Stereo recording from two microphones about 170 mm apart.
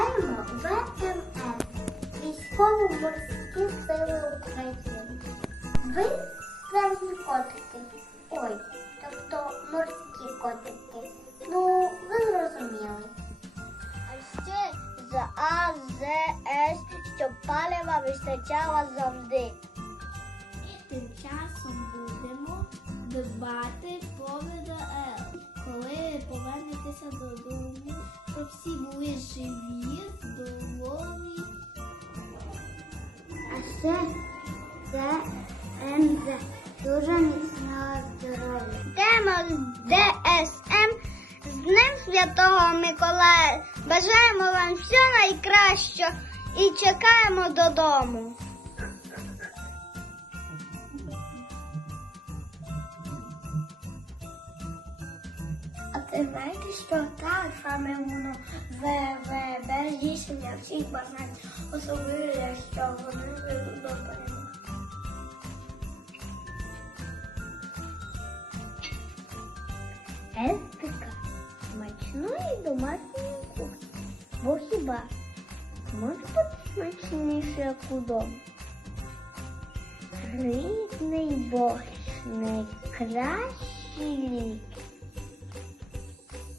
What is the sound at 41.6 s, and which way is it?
Music, 5° right (ahead or behind).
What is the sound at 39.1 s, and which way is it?
A child's voice, 5° right (ahead or behind).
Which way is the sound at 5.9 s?
Centre (ahead or behind).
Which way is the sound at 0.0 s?
Centre (ahead or behind).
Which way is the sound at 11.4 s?
Centre (ahead or behind).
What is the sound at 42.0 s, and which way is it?
A child's voice, 5° right (ahead or behind).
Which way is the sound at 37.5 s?
Centre (ahead or behind).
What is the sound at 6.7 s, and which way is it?
Wind chime, centre (ahead or behind).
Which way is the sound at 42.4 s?
15° left (ahead or behind).